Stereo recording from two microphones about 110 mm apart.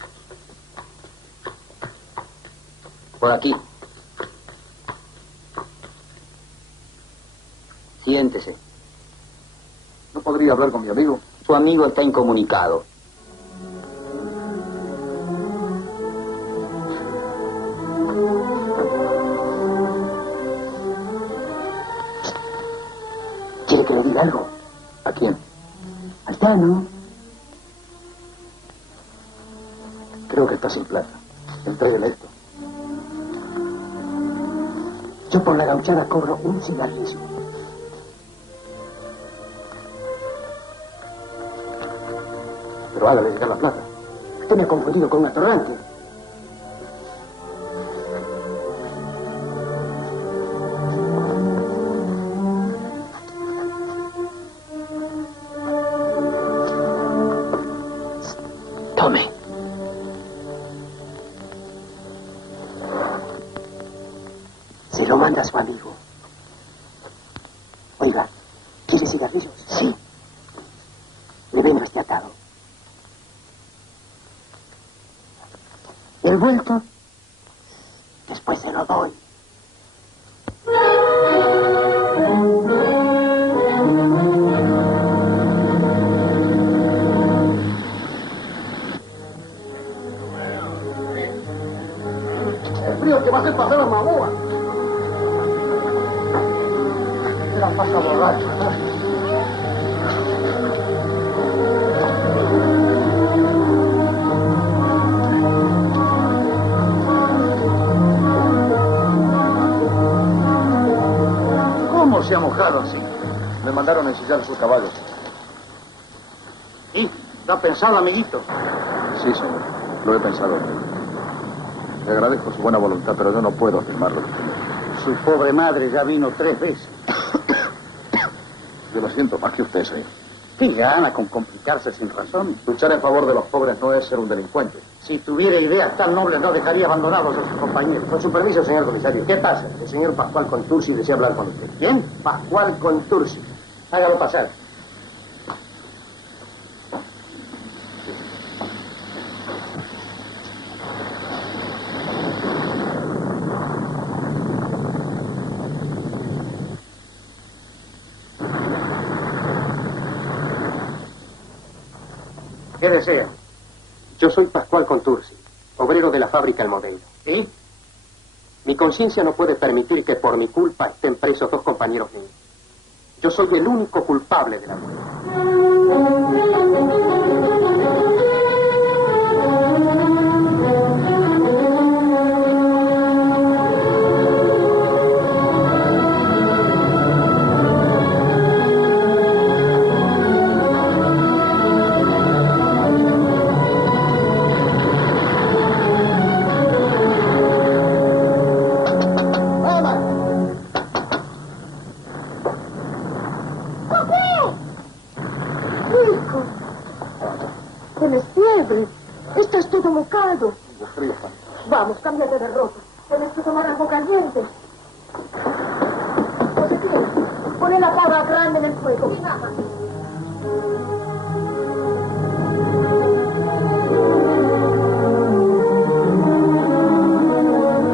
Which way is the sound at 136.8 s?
40° left (ahead or behind).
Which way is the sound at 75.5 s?
40° left (ahead or behind).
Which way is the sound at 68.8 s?
40° left (ahead or behind).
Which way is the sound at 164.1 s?
40° left (ahead or behind).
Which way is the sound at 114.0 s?
40° left (ahead or behind).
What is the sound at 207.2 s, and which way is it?
Thunder, 40° left (ahead or behind).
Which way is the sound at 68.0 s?
40° left (ahead or behind).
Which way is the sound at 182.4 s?
40° left (ahead or behind).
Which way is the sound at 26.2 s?
40° left (ahead or behind).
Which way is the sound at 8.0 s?
40° left (ahead or behind).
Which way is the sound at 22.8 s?
40° left (ahead or behind).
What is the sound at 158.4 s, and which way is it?
Thunder, 40° left (ahead or behind).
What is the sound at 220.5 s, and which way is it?
Music, 40° left (ahead or behind).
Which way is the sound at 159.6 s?
40° left (ahead or behind).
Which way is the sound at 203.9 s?
40° left (ahead or behind).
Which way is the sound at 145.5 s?
40° left (ahead or behind).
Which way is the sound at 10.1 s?
40° left (ahead or behind).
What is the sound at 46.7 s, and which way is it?
Music, 40° left (ahead or behind).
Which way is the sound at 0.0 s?
40° left (ahead or behind).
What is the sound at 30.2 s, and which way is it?
Speech, 40° left (ahead or behind).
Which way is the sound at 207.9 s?
40° left (ahead or behind).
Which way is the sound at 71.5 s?
40° left (ahead or behind).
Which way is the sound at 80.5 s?
40° left (ahead or behind).